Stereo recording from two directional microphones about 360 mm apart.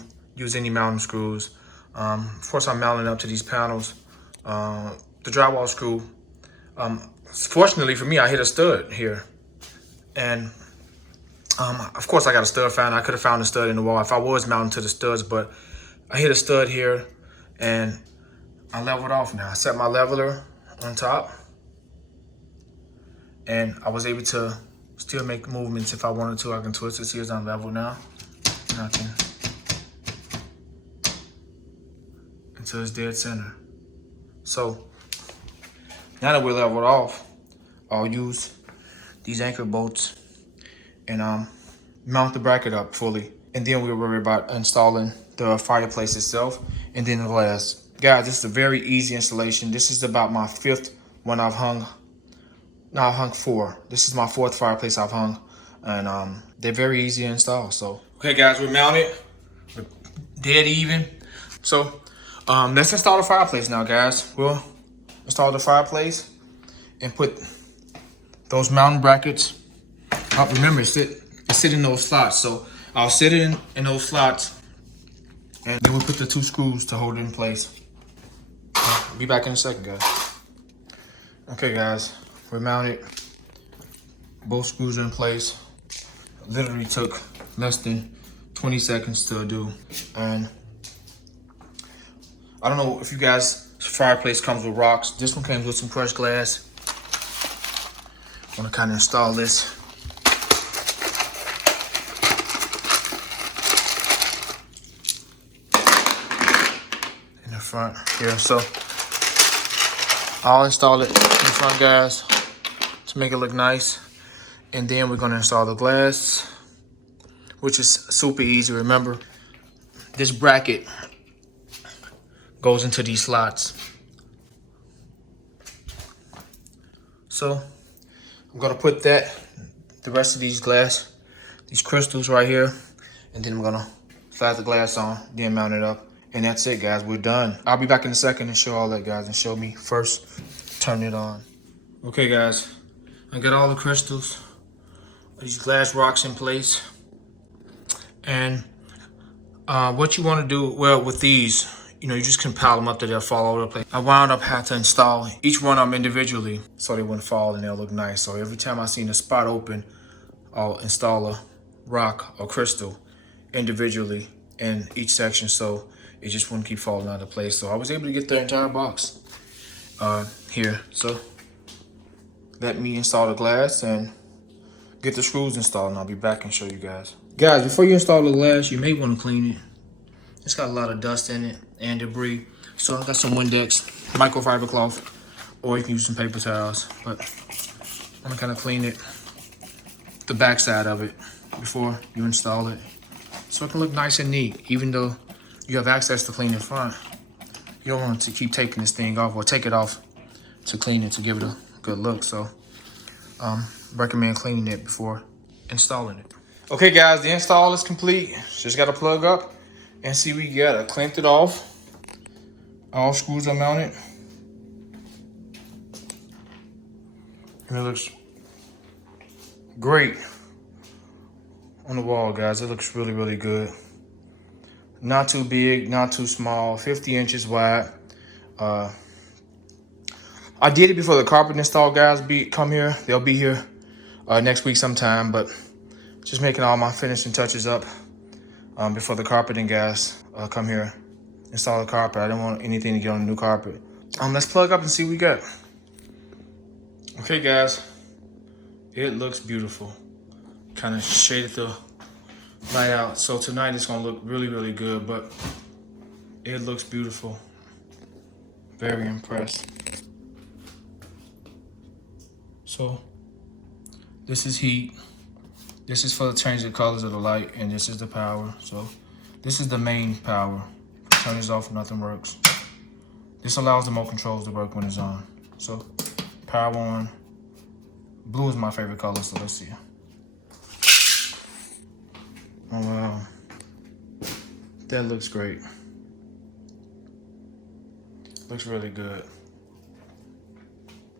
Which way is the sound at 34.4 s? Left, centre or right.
Centre.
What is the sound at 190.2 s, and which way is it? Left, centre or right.
Speech, centre.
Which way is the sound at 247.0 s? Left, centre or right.
Centre.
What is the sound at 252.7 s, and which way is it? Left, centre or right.
Speech, centre.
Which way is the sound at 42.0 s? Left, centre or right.
Centre.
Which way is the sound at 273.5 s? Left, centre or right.
Centre.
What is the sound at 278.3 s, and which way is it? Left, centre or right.
Speech, centre.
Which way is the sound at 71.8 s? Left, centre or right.
Right.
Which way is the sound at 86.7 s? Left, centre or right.
Centre.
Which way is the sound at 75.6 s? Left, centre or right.
Centre.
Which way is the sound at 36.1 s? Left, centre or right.
Centre.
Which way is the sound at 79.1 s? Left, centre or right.
Centre.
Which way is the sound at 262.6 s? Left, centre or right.
Left.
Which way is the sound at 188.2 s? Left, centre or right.
Centre.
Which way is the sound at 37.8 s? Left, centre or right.
Centre.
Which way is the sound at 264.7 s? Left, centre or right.
Centre.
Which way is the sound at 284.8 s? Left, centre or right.
Centre.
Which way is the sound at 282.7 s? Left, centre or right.
Centre.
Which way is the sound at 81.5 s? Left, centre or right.
Centre.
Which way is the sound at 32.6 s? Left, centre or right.
Centre.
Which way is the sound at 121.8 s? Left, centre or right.
Centre.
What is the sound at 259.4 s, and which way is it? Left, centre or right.
Speech, right.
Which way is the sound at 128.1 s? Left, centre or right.
Centre.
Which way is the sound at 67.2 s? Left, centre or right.
Centre.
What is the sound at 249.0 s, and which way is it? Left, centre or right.
Speech, centre.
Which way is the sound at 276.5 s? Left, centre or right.
Centre.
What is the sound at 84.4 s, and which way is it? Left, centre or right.
Speech, centre.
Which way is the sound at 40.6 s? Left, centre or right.
Centre.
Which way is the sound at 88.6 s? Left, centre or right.
Centre.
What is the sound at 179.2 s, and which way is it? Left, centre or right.
Speech, centre.